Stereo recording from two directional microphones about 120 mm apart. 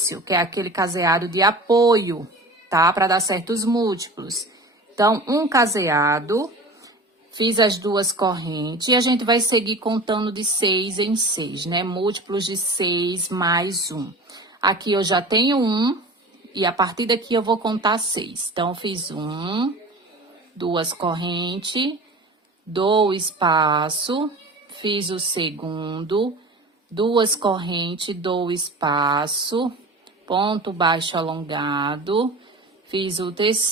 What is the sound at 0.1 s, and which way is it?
A woman's voice, 25° right (ahead or behind).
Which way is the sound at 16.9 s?
35° right (ahead or behind).